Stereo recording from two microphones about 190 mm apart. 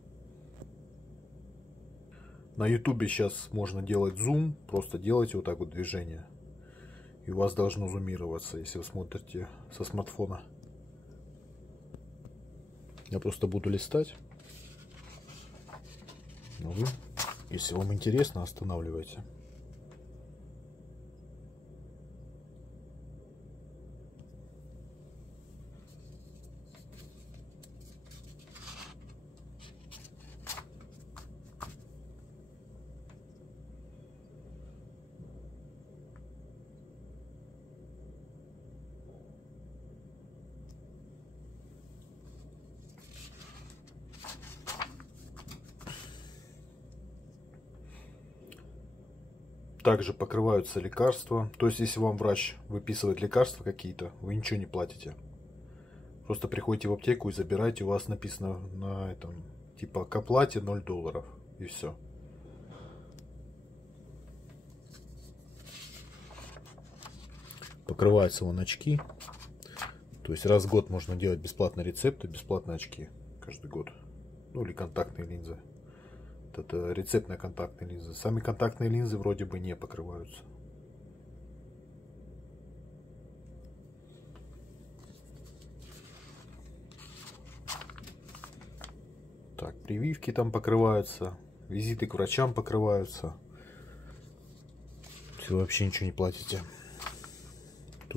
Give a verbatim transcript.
На ютубе сейчас можно делать зум, просто делайте вот так вот движение, и у вас должно зумироваться, если вы смотрите со смартфона. Я просто буду листать, но вы, если вам интересно, останавливайте. Также покрываются лекарства. То есть, если вам врач выписывает лекарства какие-то, вы ничего не платите. Просто приходите в аптеку и забираете. У вас написано на этом, типа, к оплате ноль долларов. И все. Покрываются вон очки. То есть, раз в год можно делать бесплатные рецепты, бесплатные очки. Каждый год. Ну, или контактные линзы. Это рецептные контактные линзы. Сами контактные линзы вроде бы не покрываются. Так, прививки там покрываются. Визиты к врачам покрываются. Вы вообще ничего не платите.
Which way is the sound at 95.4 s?
15° left (ahead or behind).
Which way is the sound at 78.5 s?
10° left (ahead or behind).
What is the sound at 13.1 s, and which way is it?
Speech, 5° left (ahead or behind).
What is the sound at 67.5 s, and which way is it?
Speech, 25° left (ahead or behind).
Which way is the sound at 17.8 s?
20° left (ahead or behind).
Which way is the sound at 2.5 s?
5° left (ahead or behind).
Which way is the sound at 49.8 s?
5° left (ahead or behind).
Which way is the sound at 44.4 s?
15° left (ahead or behind).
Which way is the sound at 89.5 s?
10° left (ahead or behind).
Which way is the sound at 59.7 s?
5° left (ahead or behind).